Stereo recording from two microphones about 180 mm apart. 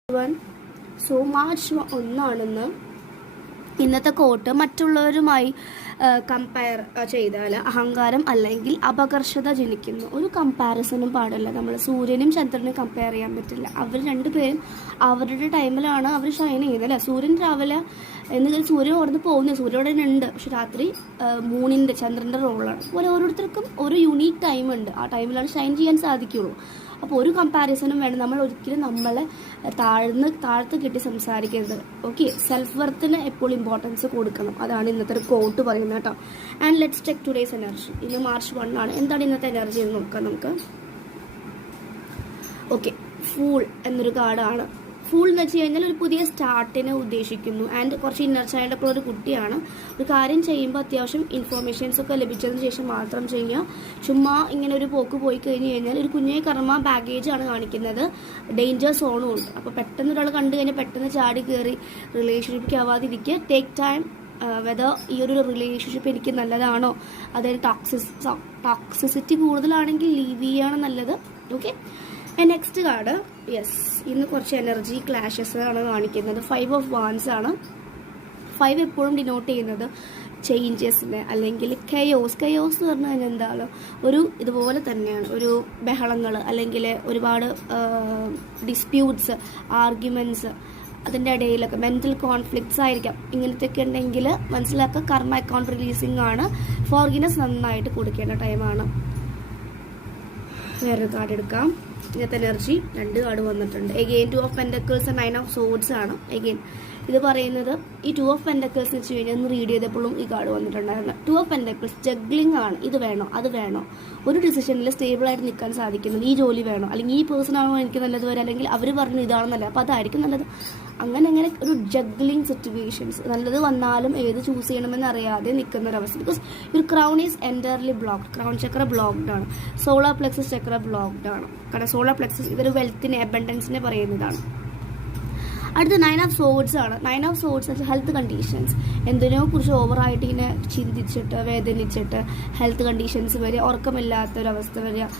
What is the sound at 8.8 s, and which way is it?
Speech, 75° right (ahead or behind).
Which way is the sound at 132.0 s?
45° right (ahead or behind).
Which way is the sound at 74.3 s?
50° right (ahead or behind).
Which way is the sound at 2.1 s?
30° right (ahead or behind).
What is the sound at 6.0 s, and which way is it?
A woman's voice, 55° right (ahead or behind).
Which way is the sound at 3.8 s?
65° right (ahead or behind).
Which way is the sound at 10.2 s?
25° right (ahead or behind).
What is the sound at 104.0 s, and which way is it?
A woman's voice, 50° right (ahead or behind).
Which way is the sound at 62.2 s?
40° right (ahead or behind).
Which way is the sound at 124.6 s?
25° right (ahead or behind).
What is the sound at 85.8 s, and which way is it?
A woman's voice, 35° right (ahead or behind).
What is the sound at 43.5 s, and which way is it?
A woman's voice, 35° right (ahead or behind).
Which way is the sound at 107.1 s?
35° right (ahead or behind).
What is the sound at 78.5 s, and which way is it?
A woman's voice, 40° right (ahead or behind).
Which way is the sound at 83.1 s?
40° right (ahead or behind).